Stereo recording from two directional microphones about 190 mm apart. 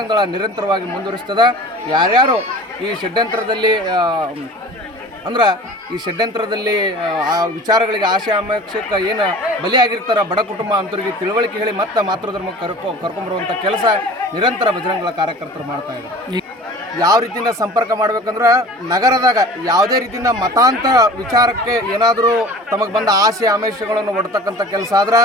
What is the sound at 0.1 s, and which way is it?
A man's voice, 20° right (ahead or behind).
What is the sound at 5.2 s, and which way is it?
A man's voice, 25° right (ahead or behind).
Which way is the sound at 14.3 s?
25° right (ahead or behind).